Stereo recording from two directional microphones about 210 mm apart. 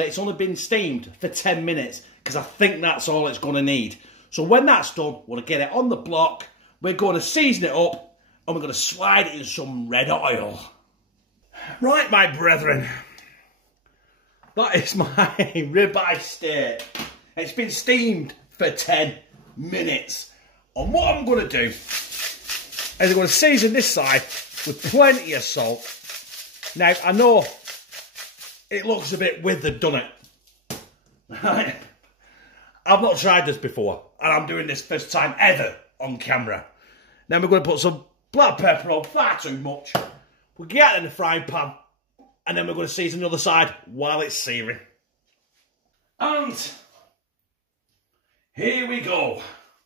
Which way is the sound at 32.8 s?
50° left (ahead or behind).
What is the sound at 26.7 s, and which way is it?
Speech, 50° left (ahead or behind).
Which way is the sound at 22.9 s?
50° left (ahead or behind).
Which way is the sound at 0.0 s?
35° left (ahead or behind).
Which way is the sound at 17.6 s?
50° left (ahead or behind).